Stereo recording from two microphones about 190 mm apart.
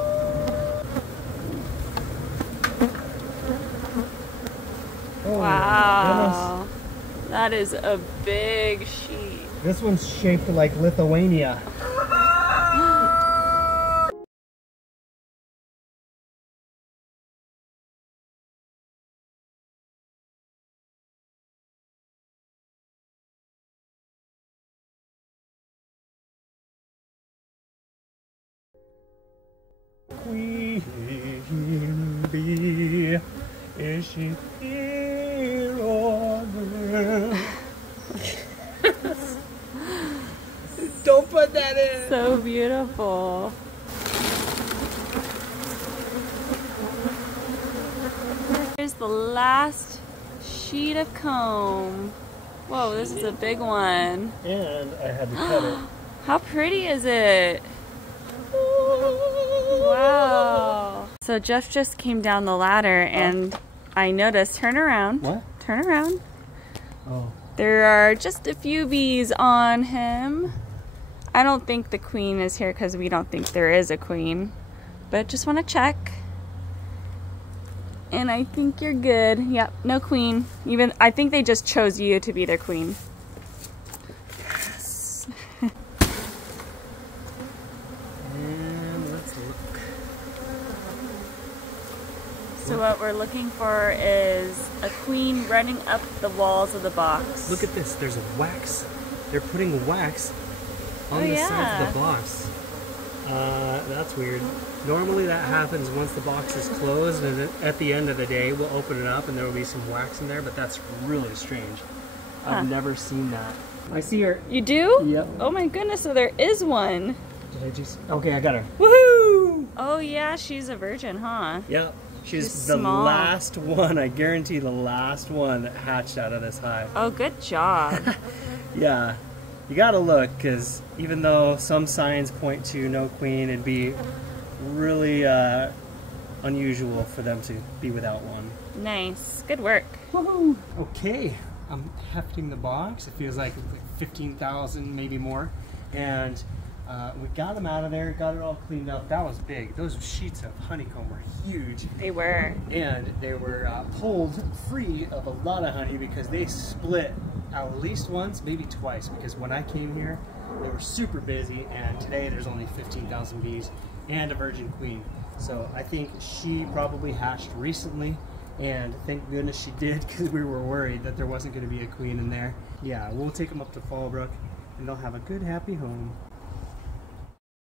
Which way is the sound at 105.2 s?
65° right (ahead or behind).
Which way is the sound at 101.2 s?
5° right (ahead or behind).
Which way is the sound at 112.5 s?
15° right (ahead or behind).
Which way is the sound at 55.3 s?
Centre (ahead or behind).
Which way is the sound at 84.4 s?
15° right (ahead or behind).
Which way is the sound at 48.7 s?
Centre (ahead or behind).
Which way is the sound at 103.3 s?
50° right (ahead or behind).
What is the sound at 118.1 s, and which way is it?
Speech, 20° right (ahead or behind).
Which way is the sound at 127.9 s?
55° right (ahead or behind).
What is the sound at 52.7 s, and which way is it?
Speech, centre (ahead or behind).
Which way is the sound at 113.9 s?
15° right (ahead or behind).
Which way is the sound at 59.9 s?
5° left (ahead or behind).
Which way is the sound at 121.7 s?
55° right (ahead or behind).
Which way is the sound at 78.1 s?
15° left (ahead or behind).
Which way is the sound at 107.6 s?
90° right.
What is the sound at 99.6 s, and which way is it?
Speech, 60° right (ahead or behind).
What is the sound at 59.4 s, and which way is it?
Music, 20° right (ahead or behind).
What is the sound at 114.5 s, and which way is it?
Speech, 5° left (ahead or behind).